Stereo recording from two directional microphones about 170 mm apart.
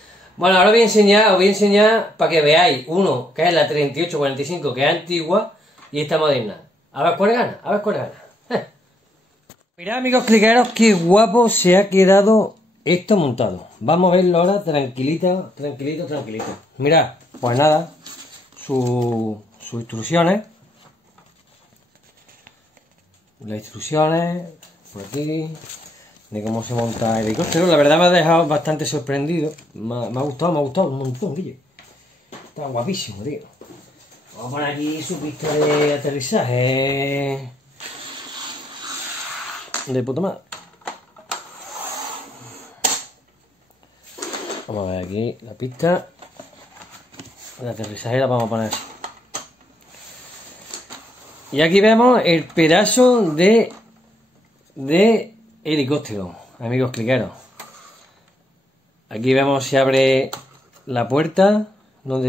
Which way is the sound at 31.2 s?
40° left (ahead or behind).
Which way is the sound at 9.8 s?
10° right (ahead or behind).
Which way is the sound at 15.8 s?
75° left (ahead or behind).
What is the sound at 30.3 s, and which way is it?
Mantra, 20° left (ahead or behind).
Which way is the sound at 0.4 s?
Centre (ahead or behind).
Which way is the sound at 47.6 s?
5° left (ahead or behind).